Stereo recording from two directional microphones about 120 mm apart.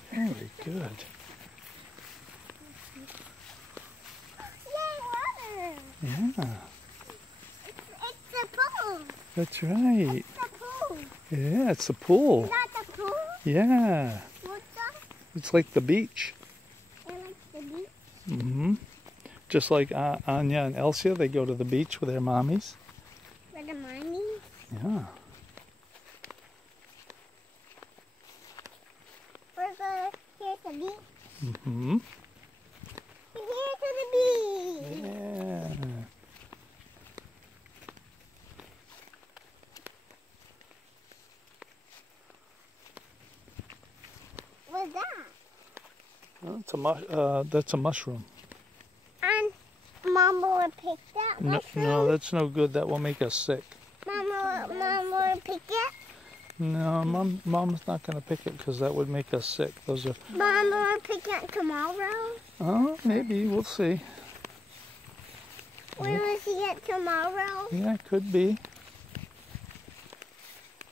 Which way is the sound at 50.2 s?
30° right (ahead or behind).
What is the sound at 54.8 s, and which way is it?
Child singing, 35° right (ahead or behind).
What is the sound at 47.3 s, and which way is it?
Speech, 10° right (ahead or behind).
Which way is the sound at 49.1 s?
15° right (ahead or behind).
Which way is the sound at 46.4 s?
25° right (ahead or behind).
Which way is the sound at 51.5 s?
Centre (ahead or behind).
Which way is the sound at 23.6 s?
5° right (ahead or behind).